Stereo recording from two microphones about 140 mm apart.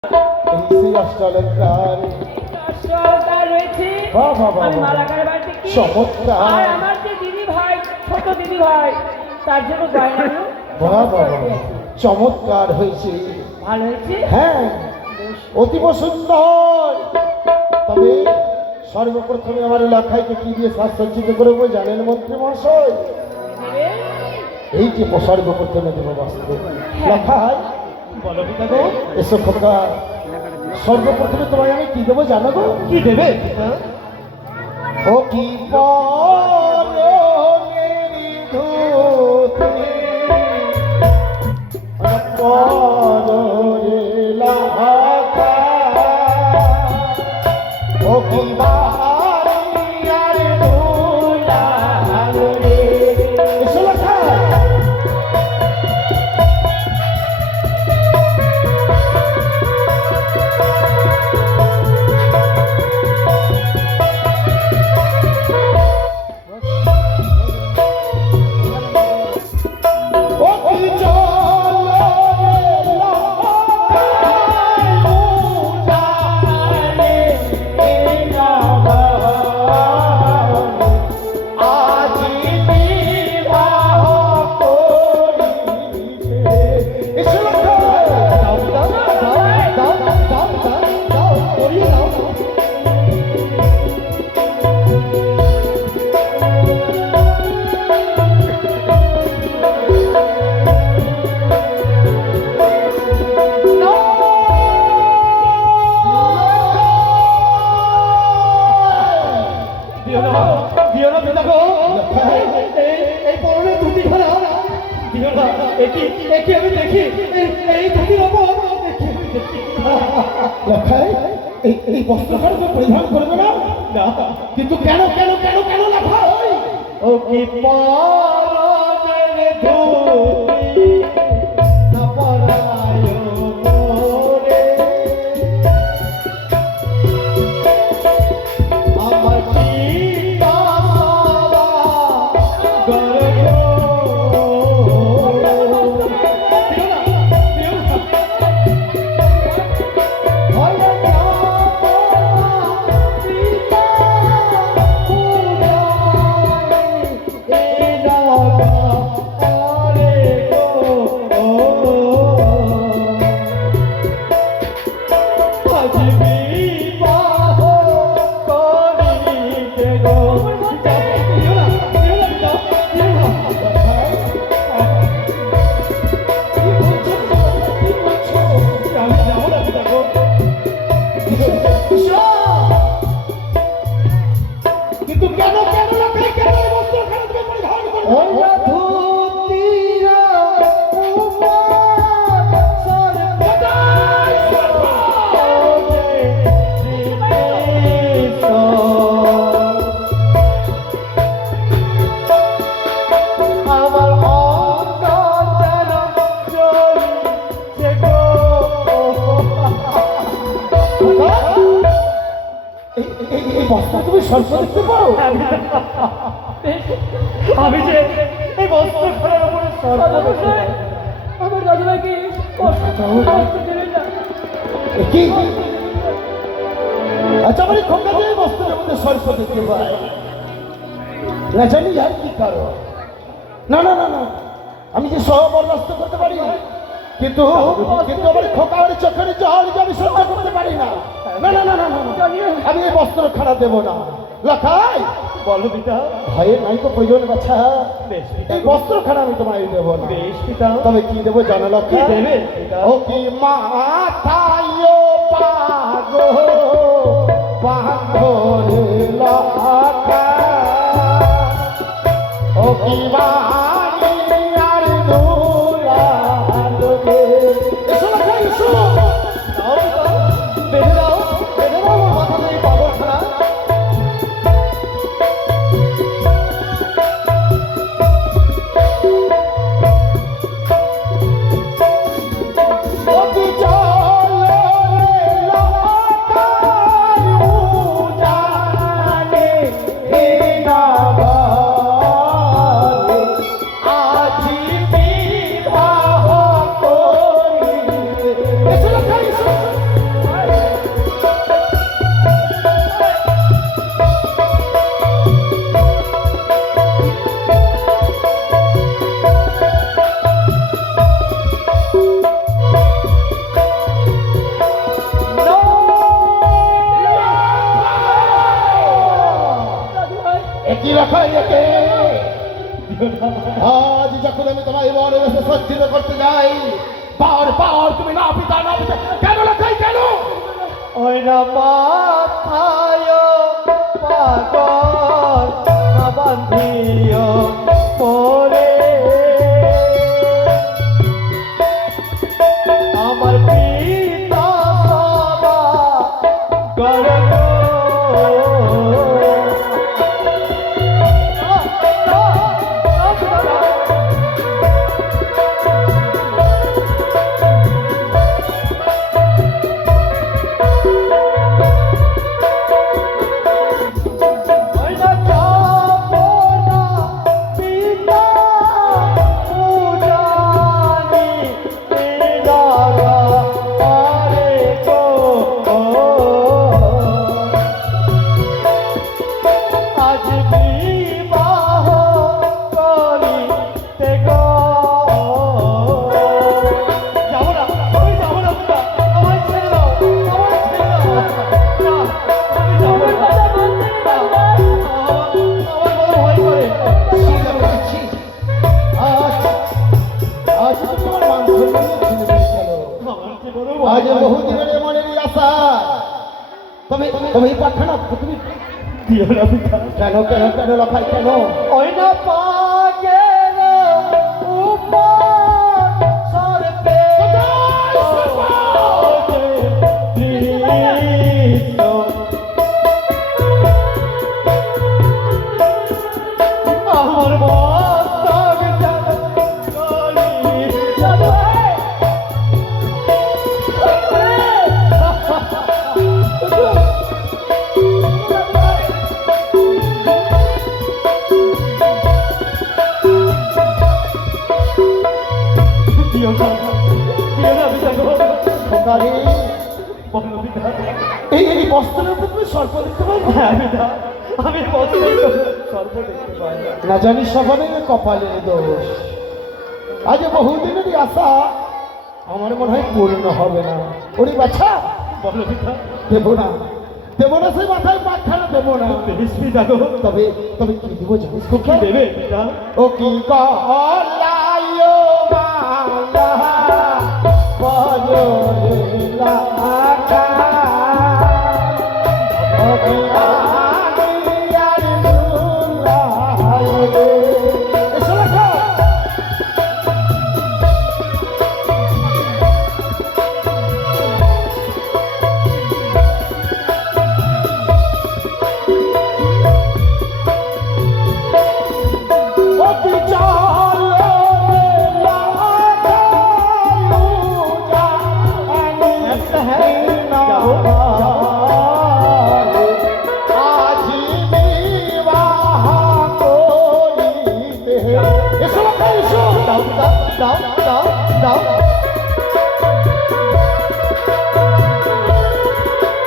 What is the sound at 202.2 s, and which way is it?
Music, 45° right (ahead or behind).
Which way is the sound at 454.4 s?
40° right (ahead or behind).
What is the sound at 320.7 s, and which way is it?
Music, 45° right (ahead or behind).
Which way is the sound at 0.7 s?
50° right (ahead or behind).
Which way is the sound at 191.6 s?
60° right (ahead or behind).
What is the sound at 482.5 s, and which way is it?
Music, 35° right (ahead or behind).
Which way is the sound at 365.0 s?
45° right (ahead or behind).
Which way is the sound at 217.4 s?
45° right (ahead or behind).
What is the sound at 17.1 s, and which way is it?
Music, 45° right (ahead or behind).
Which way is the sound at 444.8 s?
45° right (ahead or behind).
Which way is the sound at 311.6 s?
35° right (ahead or behind).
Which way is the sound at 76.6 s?
40° right (ahead or behind).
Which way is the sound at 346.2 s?
35° right (ahead or behind).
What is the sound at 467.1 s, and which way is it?
A man's voice, 50° right (ahead or behind).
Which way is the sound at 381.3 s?
50° right (ahead or behind).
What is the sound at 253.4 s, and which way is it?
Speech, 45° right (ahead or behind).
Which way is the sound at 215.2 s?
40° right (ahead or behind).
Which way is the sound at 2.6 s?
45° right (ahead or behind).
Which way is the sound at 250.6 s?
35° right (ahead or behind).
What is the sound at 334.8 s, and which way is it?
Music, 45° right (ahead or behind).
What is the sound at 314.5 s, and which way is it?
Music, 40° right (ahead or behind).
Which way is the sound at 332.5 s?
45° right (ahead or behind).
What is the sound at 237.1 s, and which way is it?
Speech, 45° right (ahead or behind).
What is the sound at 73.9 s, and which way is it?
Music, 50° right (ahead or behind).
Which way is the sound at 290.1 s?
45° right (ahead or behind).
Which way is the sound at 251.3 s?
50° right (ahead or behind).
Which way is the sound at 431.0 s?
50° right (ahead or behind).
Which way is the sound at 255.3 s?
45° right (ahead or behind).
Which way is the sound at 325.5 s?
45° right (ahead or behind).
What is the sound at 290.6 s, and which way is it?
Music, 35° right (ahead or behind).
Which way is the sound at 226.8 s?
40° right (ahead or behind).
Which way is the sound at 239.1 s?
45° right (ahead or behind).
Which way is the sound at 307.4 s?
40° right (ahead or behind).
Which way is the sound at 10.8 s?
35° right (ahead or behind).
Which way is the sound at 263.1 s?
40° right (ahead or behind).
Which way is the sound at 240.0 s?
45° right (ahead or behind).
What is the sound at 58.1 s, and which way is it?
Music, 50° right (ahead or behind).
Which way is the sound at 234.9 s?
45° right (ahead or behind).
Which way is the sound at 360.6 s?
40° right (ahead or behind).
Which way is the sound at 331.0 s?
45° right (ahead or behind).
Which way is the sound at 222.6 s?
45° right (ahead or behind).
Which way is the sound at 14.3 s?
45° right (ahead or behind).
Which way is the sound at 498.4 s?
40° right (ahead or behind).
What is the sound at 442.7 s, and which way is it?
Music, 35° right (ahead or behind).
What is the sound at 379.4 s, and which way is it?
Music, 40° right (ahead or behind).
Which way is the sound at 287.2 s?
45° right (ahead or behind).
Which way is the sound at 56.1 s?
50° right (ahead or behind).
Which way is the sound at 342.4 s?
50° right (ahead or behind).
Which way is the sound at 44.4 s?
45° right (ahead or behind).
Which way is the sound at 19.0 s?
40° right (ahead or behind).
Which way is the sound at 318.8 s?
45° right (ahead or behind).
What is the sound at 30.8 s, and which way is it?
A man's voice, 45° right (ahead or behind).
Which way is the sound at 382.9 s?
45° right (ahead or behind).